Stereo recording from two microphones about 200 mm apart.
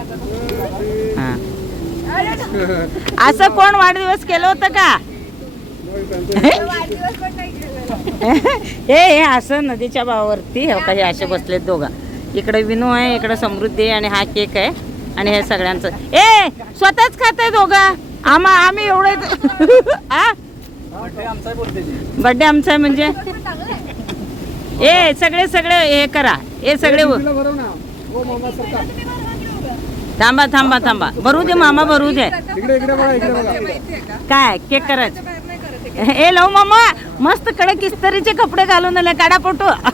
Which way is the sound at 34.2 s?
10° left (ahead or behind).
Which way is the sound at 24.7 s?
5° left (ahead or behind).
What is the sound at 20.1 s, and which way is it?
Vehicle, centre (ahead or behind).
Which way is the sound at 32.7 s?
60° left (ahead or behind).